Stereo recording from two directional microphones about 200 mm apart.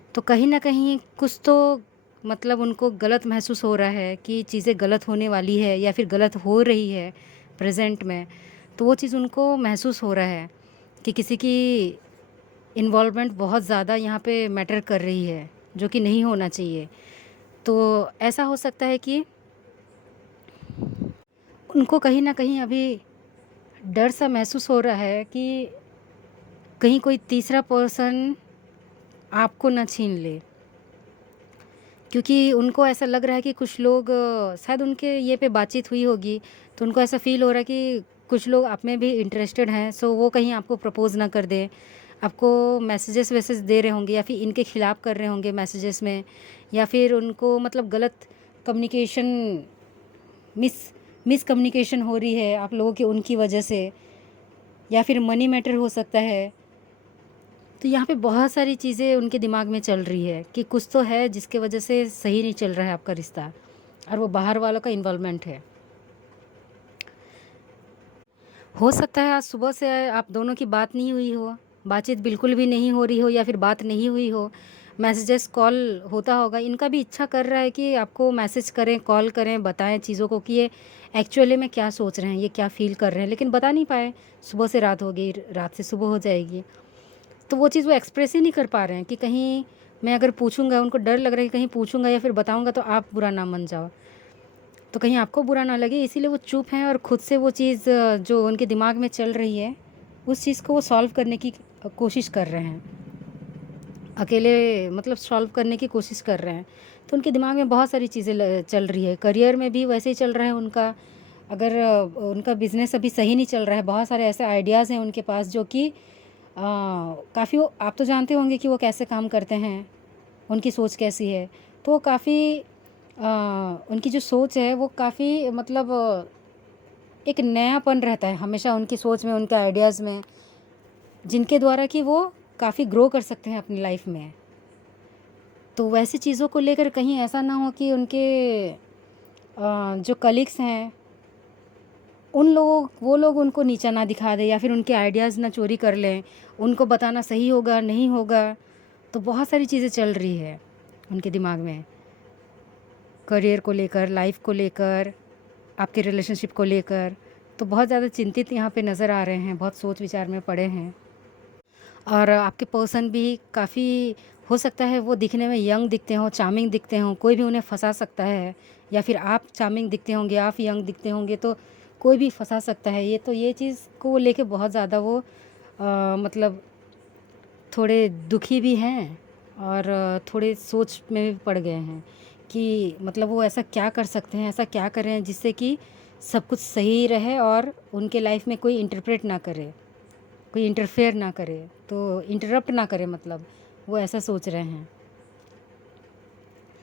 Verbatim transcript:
तो कहीं न कहीं कुछ तो मतलब उनको गलत महसूस हो रहा है कि चीज़ें गलत होने वाली है या फिर गलत हो रही है प्रेज़ेंट में। तो वो चीज़ उनको महसूस हो रहा है कि किसी की इन्वॉल्वमेंट बहुत ज़्यादा यहाँ पे मैटर कर रही है, जो कि नहीं होना चाहिए। तो ऐसा हो सकता है कि उनको कहीं ना कहीं अभी डर सा महसूस हो रहा है कि कहीं कोई तीसरा पर्सन आपको ना छीन ले, क्योंकि उनको ऐसा लग रहा है कि कुछ लोग शायद उनके ये पे बातचीत हुई होगी, तो उनको ऐसा फ़ील हो रहा है कि कुछ लोग आप में भी इंटरेस्टेड हैं। सो वो कहीं आपको प्रपोज़ ना कर दें, आपको मैसेजेस वैसेज दे रहे होंगे या फिर इनके ख़िलाफ़ कर रहे होंगे मैसेजेस में, या फिर उनको मतलब गलत कम्युनिकेशन मिस मिस कम्युनिकेशन हो रही है आप लोगों की उनकी वजह से, या फिर मनी मैटर हो सकता है। तो यहाँ पे बहुत सारी चीज़ें उनके दिमाग में चल रही है कि कुछ तो है जिसके वजह से सही नहीं चल रहा है आपका रिश्ता, और वो बाहर वालों का इन्वॉल्वमेंट है। हो सकता है आज सुबह से आप दोनों की बात नहीं हुई हो, बातचीत बिल्कुल भी नहीं हो रही हो, या फिर बात नहीं हुई हो, मैसेजेस कॉल होता होगा। इनका भी इच्छा कर रहा है कि आपको मैसेज करें, कॉल करें, बताएं चीज़ों को कि ये एक्चुअली में क्या सोच रहे हैं, ये क्या फ़ील कर रहे हैं, लेकिन बता नहीं पाए। सुबह से रात हो गई, रात से सुबह हो जाएगी, तो वो चीज़ वो एक्सप्रेस ही नहीं कर पा रहे हैं कि कहीं मैं अगर पूछूंगा, उनको डर लग रहा है कि कहीं पूछूंगा या फिर बताऊंगा तो आप बुरा ना मान जाओ, तो कहीं आपको बुरा ना लगे, इसीलिए वो चुप हैं और ख़ुद से वो चीज़ जो उनके दिमाग में चल रही है उस चीज़ को वो सॉल्व करने की कोशिश कर रहे हैं, अकेले मतलब सॉल्व करने की कोशिश कर रहे हैं। तो उनके दिमाग में बहुत सारी चीज़ें चल रही है, करियर में भी वैसे ही चल रहा है उनका। अगर उनका बिज़नेस अभी सही नहीं चल रहा है, बहुत सारे ऐसे आइडियाज़ हैं उनके पास जो कि काफ़ी, आप तो जानते होंगे कि वो कैसे काम करते हैं, उनकी सोच कैसी है। तो काफ़ी उनकी जो सोच है वो काफ़ी मतलब एक नयापन रहता है हमेशा उनकी सोच में, उनके आइडियाज़ में, जिनके द्वारा कि वो काफ़ी ग्रो कर सकते हैं अपनी लाइफ में। तो वैसी चीज़ों को लेकर कहीं ऐसा ना हो कि उनके जो कलीग्स हैं उन लोग वो लोग उनको नीचा ना दिखा दे, या फिर उनके आइडियाज़ ना चोरी कर लें, उनको बताना सही होगा नहीं होगा। तो बहुत सारी चीज़ें चल रही है उनके दिमाग में, करियर को लेकर, लाइफ को लेकर, आपके रिलेशनशिप को लेकर। तो बहुत ज़्यादा चिंतित यहाँ पे नज़र आ रहे हैं, बहुत सोच विचार में पड़े हैं। और आपके पर्सन भी काफ़ी, हो सकता है वो दिखने में यंग दिखते हों, चार्मिंग दिखते हों, कोई भी उन्हें फंसा सकता है, या फिर आप चार्मिंग दिखते होंगे, आप यंग दिखते होंगे, तो कोई भी फंसा सकता है। ये तो ये चीज़ को लेके बहुत ज़्यादा वो आ, मतलब थोड़े दुखी भी हैं और थोड़े सोच में भी पड़ गए हैं कि मतलब वो ऐसा क्या कर सकते हैं, ऐसा क्या करें जिससे कि सब कुछ सही रहे और उनके लाइफ में कोई इंटरप्रेट ना करे, कोई इंटरफेयर ना करे, तो इंटरप्ट ना करे, मतलब वो ऐसा सोच रहे हैं।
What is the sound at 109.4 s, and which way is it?
Speech, 35° left (ahead or behind).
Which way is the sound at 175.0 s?
35° left (ahead or behind).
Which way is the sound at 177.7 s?
40° left (ahead or behind).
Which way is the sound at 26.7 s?
45° left (ahead or behind).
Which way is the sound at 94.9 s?
40° left (ahead or behind).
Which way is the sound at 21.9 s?
40° left (ahead or behind).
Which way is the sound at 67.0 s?
35° left (ahead or behind).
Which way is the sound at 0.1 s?
50° left (ahead or behind).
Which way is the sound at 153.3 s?
40° left (ahead or behind).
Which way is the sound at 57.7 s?
45° left (ahead or behind).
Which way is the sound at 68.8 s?
45° left (ahead or behind).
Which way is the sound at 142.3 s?
25° left (ahead or behind).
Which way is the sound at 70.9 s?
40° left (ahead or behind).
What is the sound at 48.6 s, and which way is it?
Speech, 30° left (ahead or behind).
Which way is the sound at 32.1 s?
45° left (ahead or behind).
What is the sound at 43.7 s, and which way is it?
Speech, 40° left (ahead or behind).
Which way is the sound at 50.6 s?
35° left (ahead or behind).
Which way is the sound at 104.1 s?
40° left (ahead or behind).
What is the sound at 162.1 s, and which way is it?
A woman's voice, 40° left (ahead or behind).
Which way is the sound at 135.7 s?
35° left (ahead or behind).